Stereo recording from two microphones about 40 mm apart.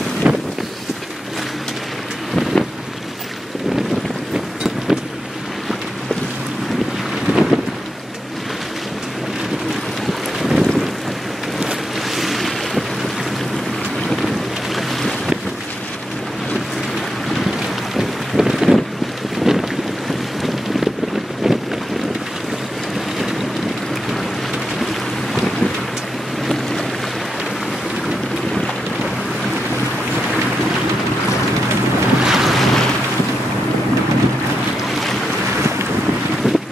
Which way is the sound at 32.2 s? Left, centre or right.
Centre.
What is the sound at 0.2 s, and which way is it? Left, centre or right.
Boat, right.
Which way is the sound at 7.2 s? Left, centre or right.
Centre.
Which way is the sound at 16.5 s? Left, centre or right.
Centre.